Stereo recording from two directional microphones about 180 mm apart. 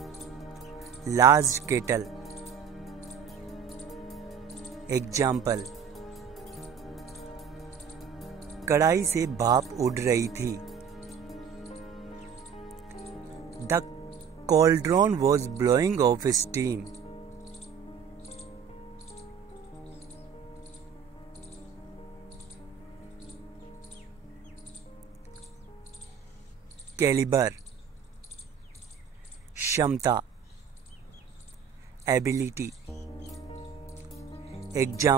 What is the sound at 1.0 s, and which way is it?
Speech, 20° right (ahead or behind).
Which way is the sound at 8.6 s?
15° right (ahead or behind).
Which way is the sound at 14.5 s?
20° right (ahead or behind).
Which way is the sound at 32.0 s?
20° right (ahead or behind).